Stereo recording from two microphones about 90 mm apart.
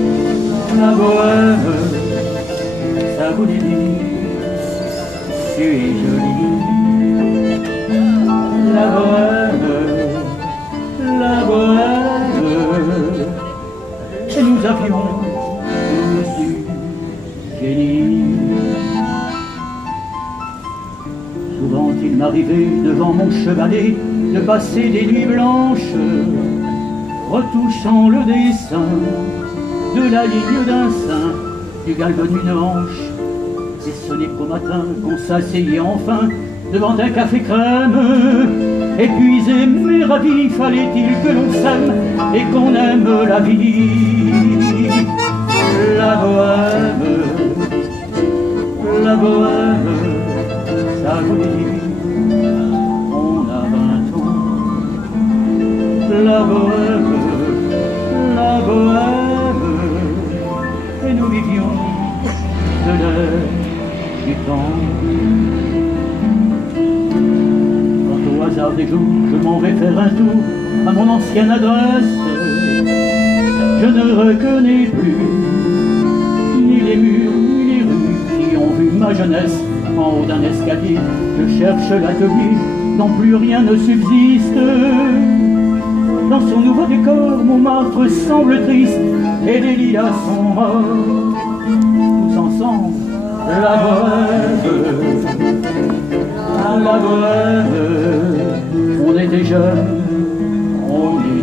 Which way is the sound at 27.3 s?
10° right (ahead or behind).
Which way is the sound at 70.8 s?
Centre (ahead or behind).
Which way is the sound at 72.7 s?
Centre (ahead or behind).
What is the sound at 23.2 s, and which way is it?
Speech, 10° right (ahead or behind).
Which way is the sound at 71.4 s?
15° right (ahead or behind).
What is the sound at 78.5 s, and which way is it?
Music, 15° right (ahead or behind).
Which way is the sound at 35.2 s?
10° right (ahead or behind).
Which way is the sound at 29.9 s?
10° right (ahead or behind).